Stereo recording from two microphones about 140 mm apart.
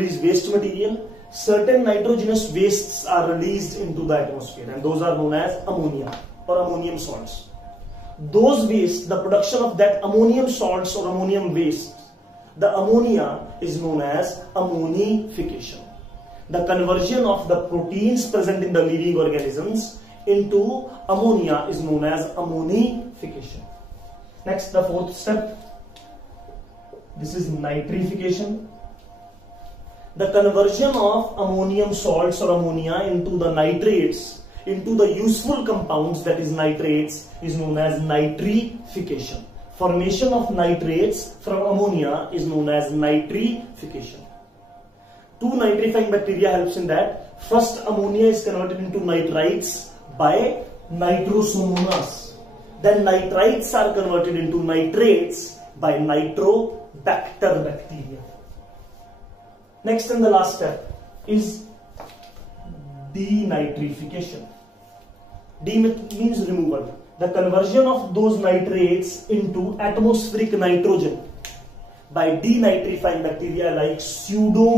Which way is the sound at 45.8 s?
15° right (ahead or behind).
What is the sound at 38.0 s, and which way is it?
Speech, 5° right (ahead or behind).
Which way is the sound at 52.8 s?
30° right (ahead or behind).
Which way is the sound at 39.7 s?
Centre (ahead or behind).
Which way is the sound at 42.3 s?
15° right (ahead or behind).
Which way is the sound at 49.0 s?
10° right (ahead or behind).